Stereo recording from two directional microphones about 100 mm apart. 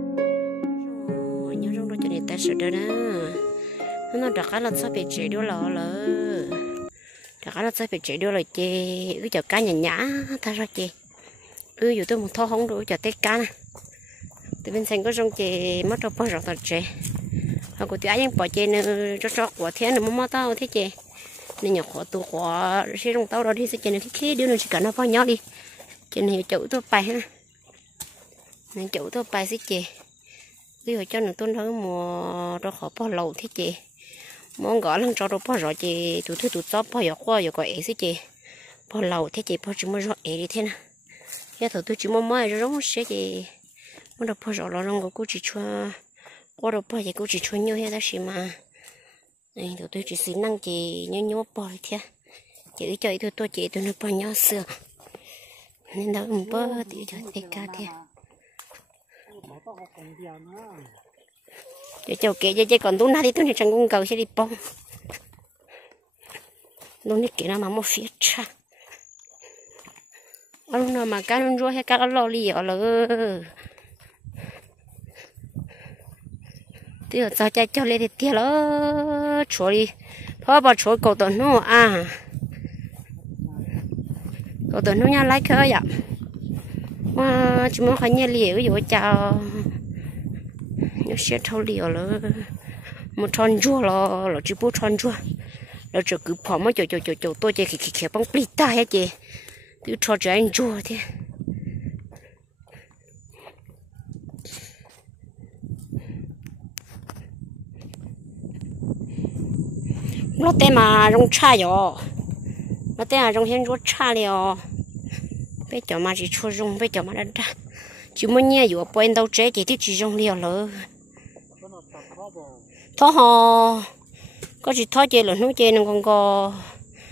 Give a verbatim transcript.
nhớ trong đôi cho người ta sửa đó nó đã cá là sao phải chế điều lò lờ đã cá là sao phải chế điều là chê cứ cho cá nhả nhả ta ra chê ừ dù tôi một thao không đủ cho tết cá nè từ bên xanh có trong chê mất đâu bao giờ tao chê họ của tôi ai bỏ chê nữa cho cho của thế nữa mà tao thế chê nên nhỏ khó tu khó sẽ trong tao đó đi sẽ chê này cái đứa nữa chỉ cả nó bao nhỏ đi chê này chậu tôi bài ha nên chậu tôi bài sẽ chê bây giờ cho nó tuân hơi mùa đó khó bao lâu thế chê mong gọi lăng cho đâu bao giờ chê tụi thứ tụi chó bao giờ qua giờ gọi ấy sẽ chê bao lâu thế chê bao chỉ mới rõ ấy đi thế nè giờ thầu tôi chỉ mong mai rồi nó sẽ chê muốn đâu bao giờ nó rong của cô chỉ cho qua đâu bao giờ cô chỉ cho nhau hết đó xí mà này thầu tôi chỉ xin năng chê nhau nhau bao thế chỉ cho tôi tôi chê tôi nó bao nhau xưa nên đâu cũng bao thì cho tất cả thế để cho kể cho còn đúng nào thì tôi này chẳng cung cầu sẽ đi bông đúng cái nào mà một phía cha ông nào mà cá nó rúa hay cá nó lo li ở là tôi cho cha cho lên thì tiếc lắm chuối đi thôi bỏ chuối cầu tuần nó à cầu tuần nó nha lái khơi vậy mà chúng nó phải nhẹ liều ví dụ chào nó sẽ thâu liều là một tròn chua là là chỉ bốn tròn chua là chỉ cứ phỏng mấy chỗ chỗ chỗ chỗ tôi chỉ khi khi khi bông plita hết chị cứ cho cho anh chua thế nó tên mà rong cha rồi nó tên là rong hiện rong cha liều bây giờ mà chỉ cho rong bây giờ mà đã ra chỉ muốn nhẹอยู่bên đâu chế chỉ thích chỉ rong liều lỡ thọ họ có chỉ thọ chế là nó chế nó còn có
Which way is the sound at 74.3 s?
10° right (ahead or behind).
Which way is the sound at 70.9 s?
10° left (ahead or behind).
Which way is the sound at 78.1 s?
40° right (ahead or behind).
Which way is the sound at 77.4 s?
30° right (ahead or behind).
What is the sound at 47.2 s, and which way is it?
Speech, 15° right (ahead or behind).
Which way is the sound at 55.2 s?
20° right (ahead or behind).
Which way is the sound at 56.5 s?
25° right (ahead or behind).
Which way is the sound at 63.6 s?
15° right (ahead or behind).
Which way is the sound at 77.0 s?
40° right (ahead or behind).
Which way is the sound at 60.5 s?
20° right (ahead or behind).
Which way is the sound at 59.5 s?
25° right (ahead or behind).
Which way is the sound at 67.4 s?
10° right (ahead or behind).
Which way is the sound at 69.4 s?
20° right (ahead or behind).